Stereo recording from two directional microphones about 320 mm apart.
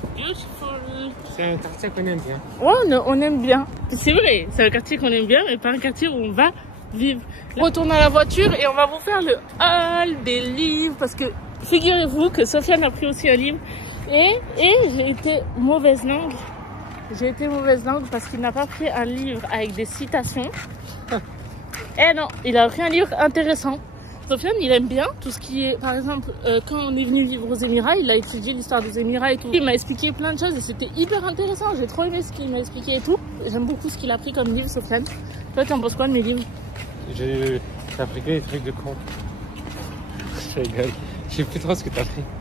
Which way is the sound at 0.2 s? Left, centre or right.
Centre.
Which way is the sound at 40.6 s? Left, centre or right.
Centre.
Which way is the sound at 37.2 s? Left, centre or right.
Centre.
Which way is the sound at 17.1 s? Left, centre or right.
Centre.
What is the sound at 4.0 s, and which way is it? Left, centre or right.
Speech, left.